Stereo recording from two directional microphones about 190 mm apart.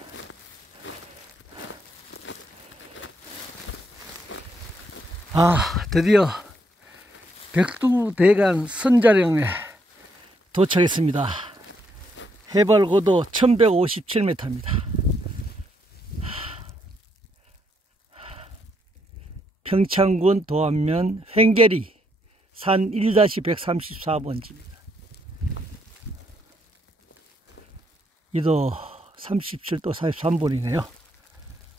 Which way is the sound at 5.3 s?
15° right (ahead or behind).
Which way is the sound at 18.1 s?
30° right (ahead or behind).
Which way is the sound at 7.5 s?
5° right (ahead or behind).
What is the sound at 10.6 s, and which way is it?
Speech, 25° right (ahead or behind).